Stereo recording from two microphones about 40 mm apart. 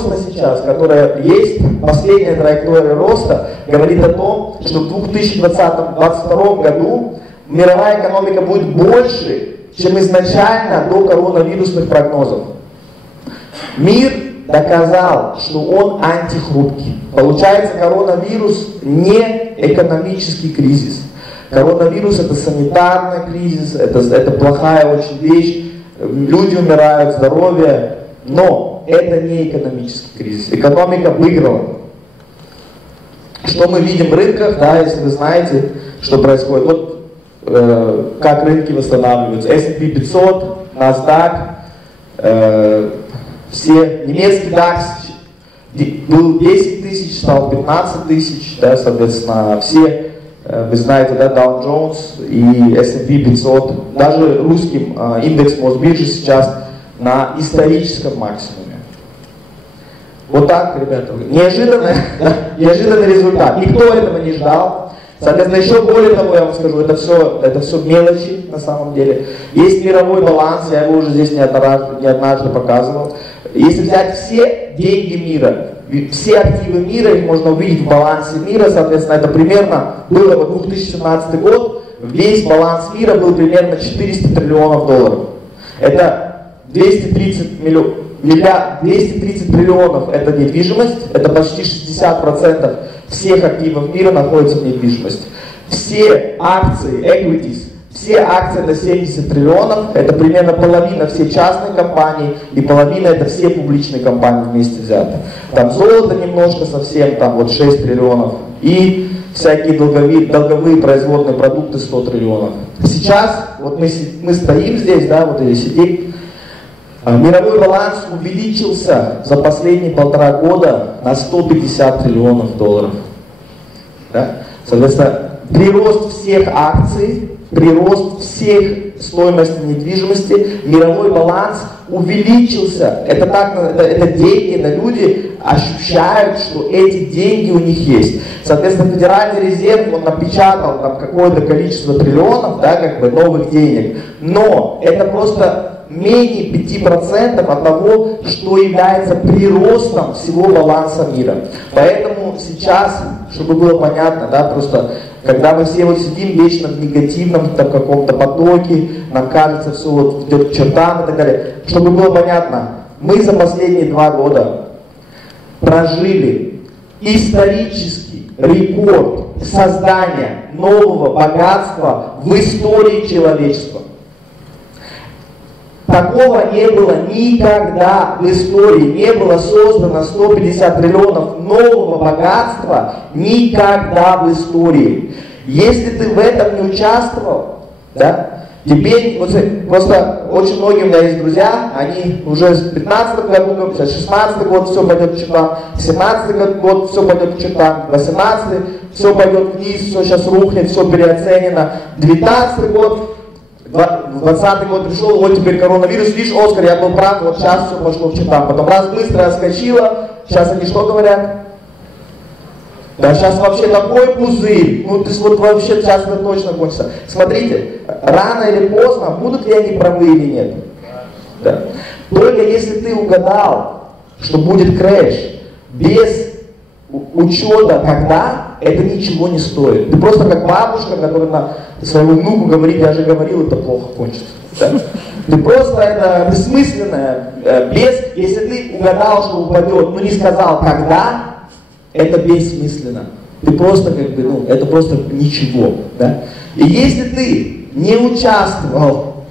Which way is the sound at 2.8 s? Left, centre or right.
Left.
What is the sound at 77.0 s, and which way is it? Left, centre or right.
Speech, centre.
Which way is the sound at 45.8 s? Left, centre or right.
Left.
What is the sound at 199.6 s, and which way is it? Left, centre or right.
A man's voice, left.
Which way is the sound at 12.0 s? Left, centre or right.
Left.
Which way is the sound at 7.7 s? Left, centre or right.
Left.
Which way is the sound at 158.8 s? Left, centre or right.
Left.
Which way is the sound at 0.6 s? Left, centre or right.
Left.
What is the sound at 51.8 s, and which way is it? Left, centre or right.
A man's voice, left.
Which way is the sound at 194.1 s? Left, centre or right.
Left.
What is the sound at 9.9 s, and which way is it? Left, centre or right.
A man's voice, left.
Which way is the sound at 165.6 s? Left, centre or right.
Left.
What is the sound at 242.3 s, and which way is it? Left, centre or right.
A man's voice, left.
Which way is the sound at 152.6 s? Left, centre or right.
Left.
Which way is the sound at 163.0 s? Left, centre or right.
Left.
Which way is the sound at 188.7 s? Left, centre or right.
Left.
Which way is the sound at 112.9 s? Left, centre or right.
Left.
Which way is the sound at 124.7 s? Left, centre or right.
Left.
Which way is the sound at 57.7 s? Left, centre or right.
Left.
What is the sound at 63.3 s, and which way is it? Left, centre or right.
A man's voice, left.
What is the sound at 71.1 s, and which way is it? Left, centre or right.
A man's voice, left.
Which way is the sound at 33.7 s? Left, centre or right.
Left.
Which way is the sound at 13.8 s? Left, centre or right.
Left.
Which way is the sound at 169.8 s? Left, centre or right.
Left.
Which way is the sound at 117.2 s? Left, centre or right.
Left.